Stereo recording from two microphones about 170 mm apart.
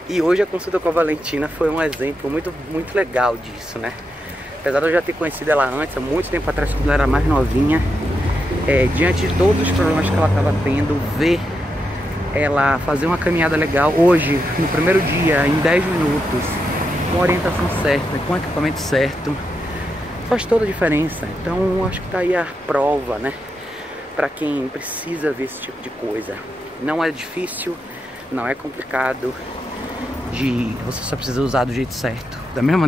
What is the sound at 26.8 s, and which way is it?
Speech, 5° right (ahead or behind).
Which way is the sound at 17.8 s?
Centre (ahead or behind).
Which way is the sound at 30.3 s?
5° right (ahead or behind).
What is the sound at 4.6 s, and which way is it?
Speech, 5° right (ahead or behind).